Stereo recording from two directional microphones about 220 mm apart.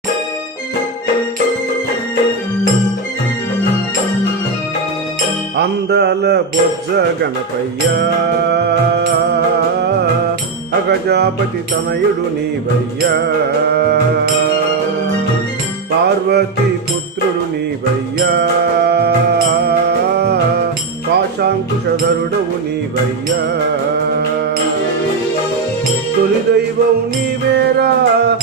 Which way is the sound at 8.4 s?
50° right (ahead or behind).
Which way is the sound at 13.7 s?
45° right (ahead or behind).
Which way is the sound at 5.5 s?
50° right (ahead or behind).